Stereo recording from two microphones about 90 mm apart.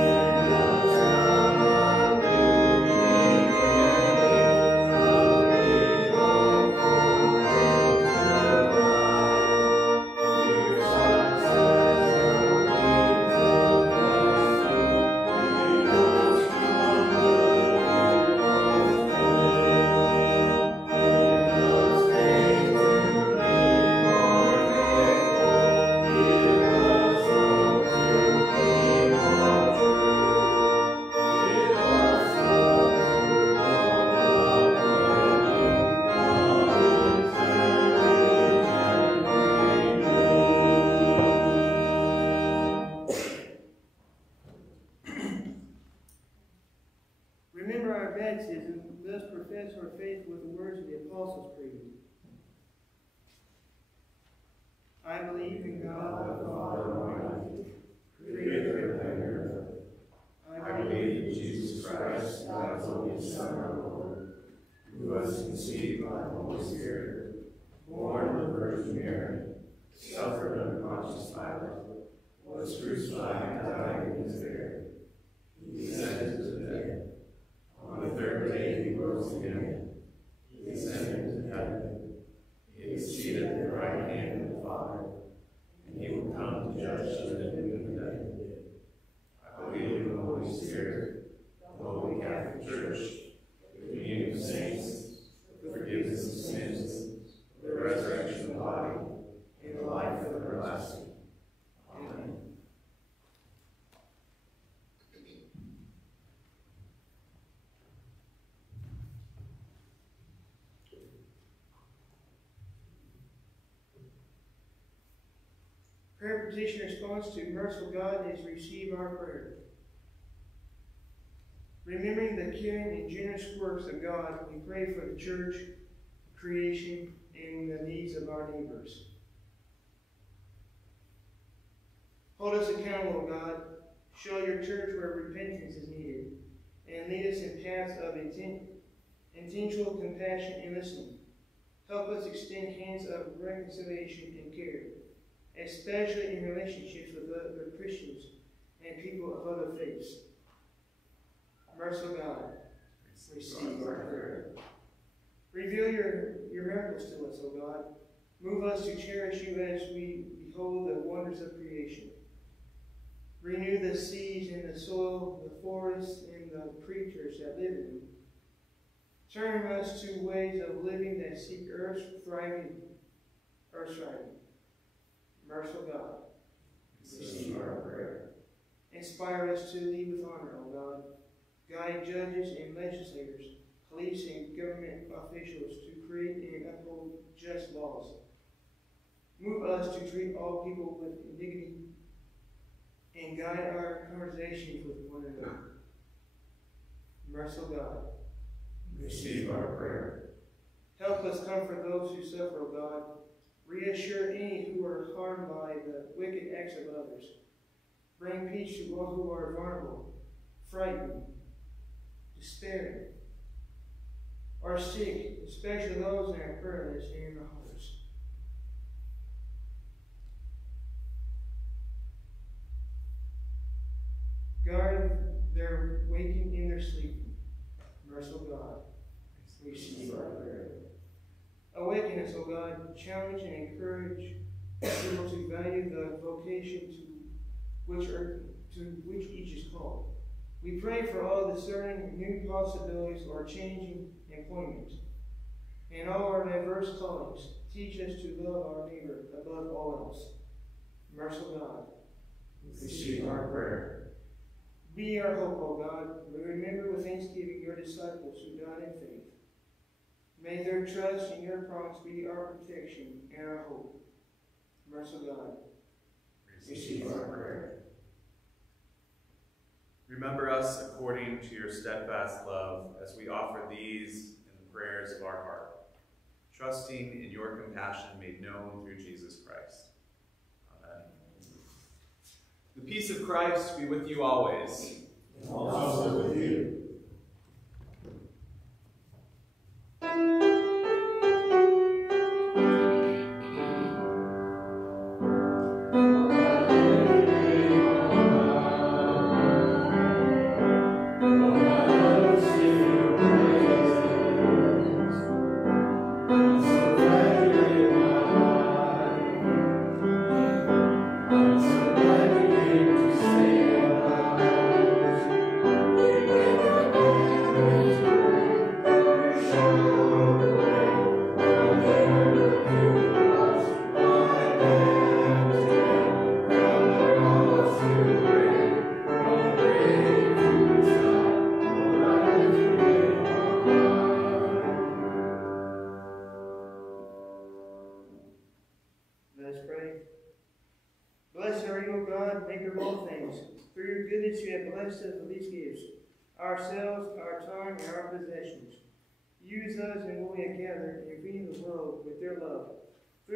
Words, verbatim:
I believe in God the Father Almighty, creator of heaven and earth. I believe in Jesus Christ, God's only Son, our Lord, who was conceived by the Holy Spirit, born of the Virgin Mary, suffered under Pontius Pilate, was crucified, died, and was buried. He descended to the dead. On the third day he rose again. He ascended to heaven. He is seated at the right hand of the Father, and he will come to judge the living and the dead. I believe in the Holy Spirit, the Holy Catholic Church, the communion of saints, the forgiveness of sins, the resurrection of the body, and the life everlasting. Amen. Prayer petition response to merciful God is receive our prayer. Remembering the caring and generous works of God, we pray for the church, creation, and the needs of our neighbors. Hold us accountable, God. Show your church where repentance is needed, and lead us in paths of intent, intentional compassion and listening. Help us extend hands of reconciliation and care, especially in relationships with other Christians and people of other faiths. Merciful God, receive our prayer. Reveal your, your miracles to us, O God. Move us to cherish you as we behold the wonders of creation. Renew the seas and the soil, the forests, and the creatures that live in them. Turn us to ways of living that seek earth's thriving, earth's thriving. Merciful God, receive our prayer. Inspire us to lead with honor, O God. Guide judges and legislators, police and government officials to create and uphold just laws. Move us to treat all people with dignity and guide our conversations with one another. Merciful God, receive our prayer. Help us comfort those who suffer, O God. Reassure any who are harmed by the wicked acts of others. Bring peace to all who are vulnerable, frightened, despairing, or sick, especially those in our prayer list and in our hearts. Guard their waking and their sleeping. Merciful God, receive our prayer. Awaken us, O God, challenge and encourage people to value the vocation to which, are, to which each is called. We pray for all discerning new possibilities or changing employment, and all our diverse callings. Teach us to love our neighbor above all else. Merciful God, receive our prayer. Be our hope, O God. We remember with thanksgiving your disciples who died in faith. May their trust in your promise be our protection and our hope. Merciful God, receive our prayer. Remember us according to your steadfast love as we offer these in the prayers of our heart, trusting in your compassion made known through Jesus Christ. Amen. The peace of Christ be with you always. And also with you. Ourselves, our time, and our possessions. Use us and we are gathered and feed the world with their love.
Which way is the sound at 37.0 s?
Centre (ahead or behind).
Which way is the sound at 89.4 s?
Centre (ahead or behind).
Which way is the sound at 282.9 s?
Centre (ahead or behind).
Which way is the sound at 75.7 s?
5° left (ahead or behind).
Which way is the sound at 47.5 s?
5° right (ahead or behind).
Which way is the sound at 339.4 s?
Centre (ahead or behind).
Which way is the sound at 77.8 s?
Centre (ahead or behind).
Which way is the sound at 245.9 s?
Centre (ahead or behind).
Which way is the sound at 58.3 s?
Centre (ahead or behind).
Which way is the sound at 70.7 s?
5° right (ahead or behind).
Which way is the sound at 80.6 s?
Centre (ahead or behind).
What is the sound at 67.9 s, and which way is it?
Speech, centre (ahead or behind).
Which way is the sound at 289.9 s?
5° left (ahead or behind).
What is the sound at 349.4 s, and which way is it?
A man's voice, centre (ahead or behind).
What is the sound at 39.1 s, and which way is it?
Music, centre (ahead or behind).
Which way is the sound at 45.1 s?
5° right (ahead or behind).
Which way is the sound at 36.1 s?
Centre (ahead or behind).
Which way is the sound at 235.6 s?
Centre (ahead or behind).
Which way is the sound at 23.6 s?
Centre (ahead or behind).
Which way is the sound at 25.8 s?
Centre (ahead or behind).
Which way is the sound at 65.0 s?
Centre (ahead or behind).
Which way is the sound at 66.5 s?
Centre (ahead or behind).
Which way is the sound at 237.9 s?
Centre (ahead or behind).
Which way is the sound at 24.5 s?
Centre (ahead or behind).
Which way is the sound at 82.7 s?
Centre (ahead or behind).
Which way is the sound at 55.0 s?
5° right (ahead or behind).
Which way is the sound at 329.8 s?
Centre (ahead or behind).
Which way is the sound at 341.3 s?
Centre (ahead or behind).